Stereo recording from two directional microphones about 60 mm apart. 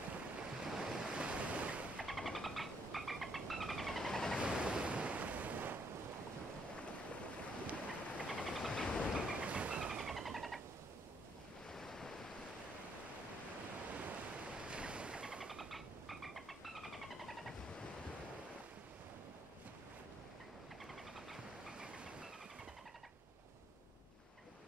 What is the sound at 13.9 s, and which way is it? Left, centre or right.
Waves, right.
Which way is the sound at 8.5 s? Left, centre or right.
Centre.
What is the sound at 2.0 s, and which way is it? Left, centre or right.
Vehicle, centre.